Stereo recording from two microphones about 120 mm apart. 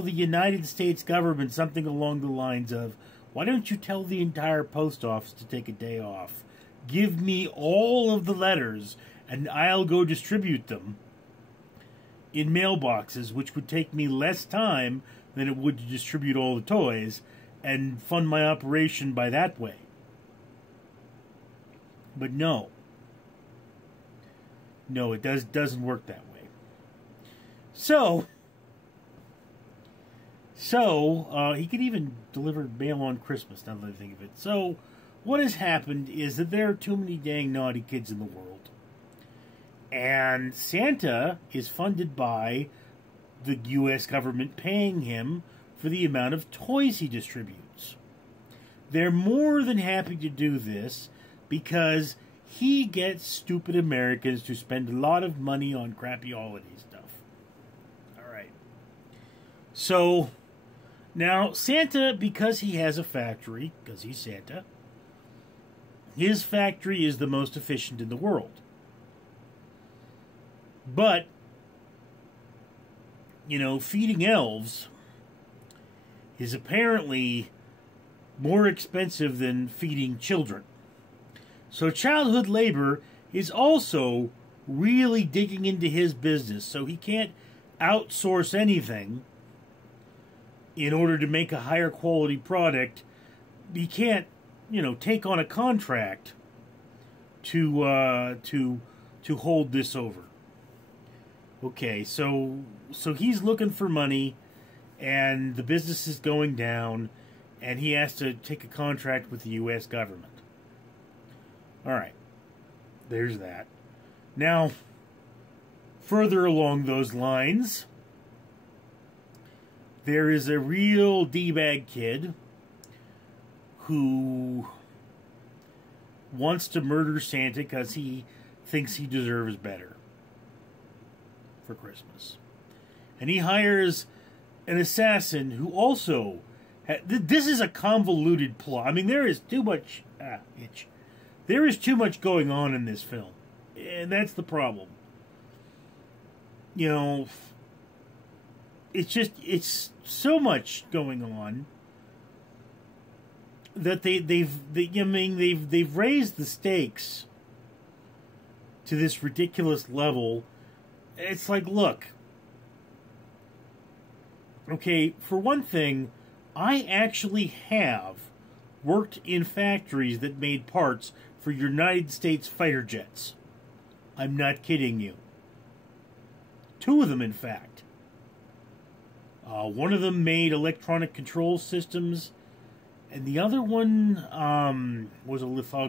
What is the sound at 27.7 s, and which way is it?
Speech, 10° left (ahead or behind).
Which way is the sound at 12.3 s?
10° left (ahead or behind).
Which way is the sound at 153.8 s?
5° left (ahead or behind).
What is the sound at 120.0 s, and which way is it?
A man's voice, 10° left (ahead or behind).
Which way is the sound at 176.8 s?
5° left (ahead or behind).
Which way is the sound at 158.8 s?
5° left (ahead or behind).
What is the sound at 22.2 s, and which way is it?
Speech, 10° left (ahead or behind).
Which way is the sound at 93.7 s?
10° left (ahead or behind).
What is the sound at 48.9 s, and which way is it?
Speech, 10° left (ahead or behind).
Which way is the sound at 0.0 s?
15° left (ahead or behind).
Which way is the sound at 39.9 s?
15° left (ahead or behind).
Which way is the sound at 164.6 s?
10° left (ahead or behind).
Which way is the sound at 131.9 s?
10° left (ahead or behind).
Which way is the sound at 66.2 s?
5° left (ahead or behind).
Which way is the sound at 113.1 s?
5° left (ahead or behind).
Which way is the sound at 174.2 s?
10° left (ahead or behind).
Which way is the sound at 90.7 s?
5° left (ahead or behind).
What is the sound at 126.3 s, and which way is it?
A man's voice, 10° left (ahead or behind).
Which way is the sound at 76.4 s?
5° left (ahead or behind).